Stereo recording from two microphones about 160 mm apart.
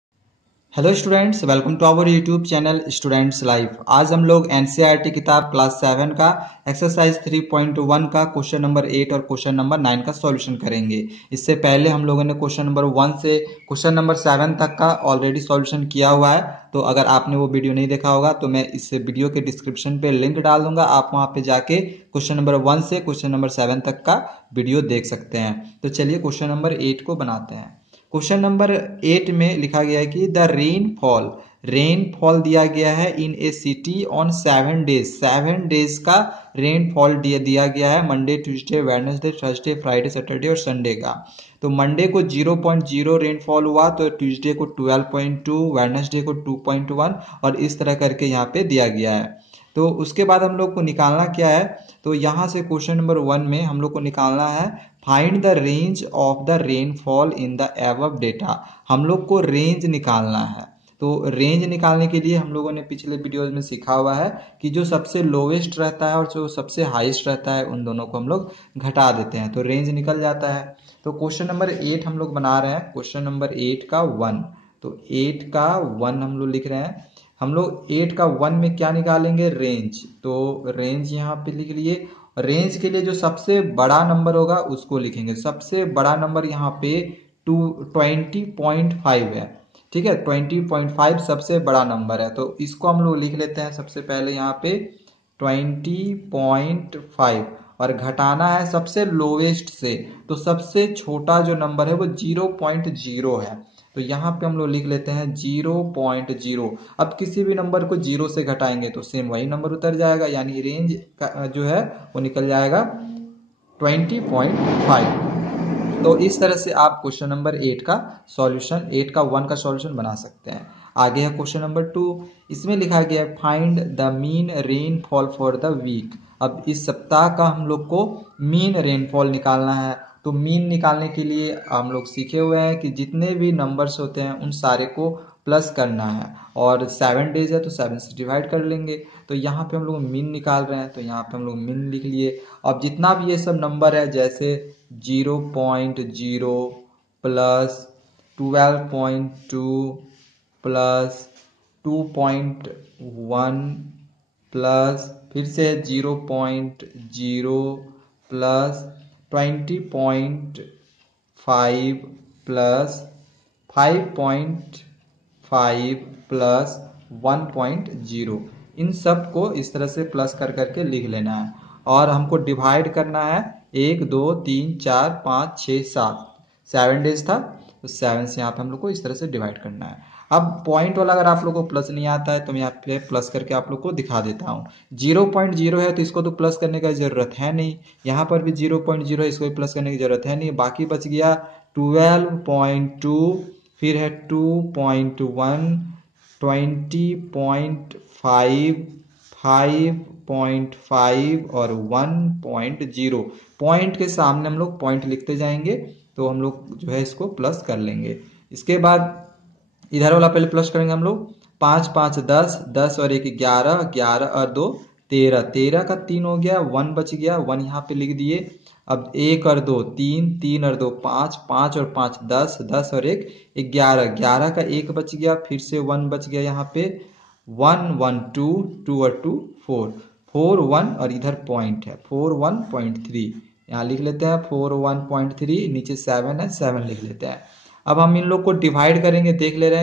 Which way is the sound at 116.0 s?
35° right (ahead or behind).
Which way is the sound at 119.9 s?
35° right (ahead or behind).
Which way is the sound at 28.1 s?
50° right (ahead or behind).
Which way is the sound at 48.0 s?
40° right (ahead or behind).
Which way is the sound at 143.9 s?
30° right (ahead or behind).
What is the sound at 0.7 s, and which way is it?
Speech, 40° right (ahead or behind).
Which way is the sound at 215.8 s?
40° right (ahead or behind).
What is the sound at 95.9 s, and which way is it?
Speech, 35° right (ahead or behind).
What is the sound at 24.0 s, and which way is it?
Speech, 40° right (ahead or behind).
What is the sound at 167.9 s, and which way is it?
Speech, 35° right (ahead or behind).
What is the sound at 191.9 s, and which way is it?
Speech, 40° right (ahead or behind).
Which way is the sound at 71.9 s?
30° right (ahead or behind).